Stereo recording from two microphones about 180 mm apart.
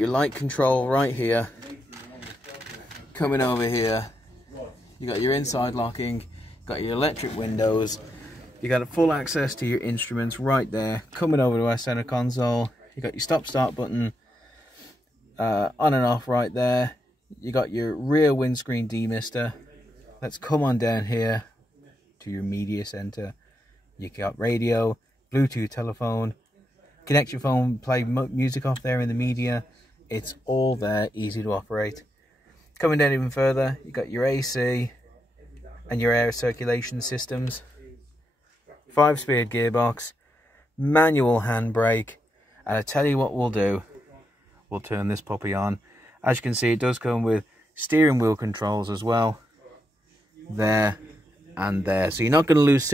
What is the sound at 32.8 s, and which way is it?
Speech, 5° left (ahead or behind).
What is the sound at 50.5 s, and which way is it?
Speech, 15° right (ahead or behind).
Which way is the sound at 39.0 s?
10° left (ahead or behind).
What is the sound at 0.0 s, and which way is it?
Speech, 5° left (ahead or behind).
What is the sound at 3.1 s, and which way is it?
Speech, 10° left (ahead or behind).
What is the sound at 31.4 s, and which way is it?
Speech, 10° left (ahead or behind).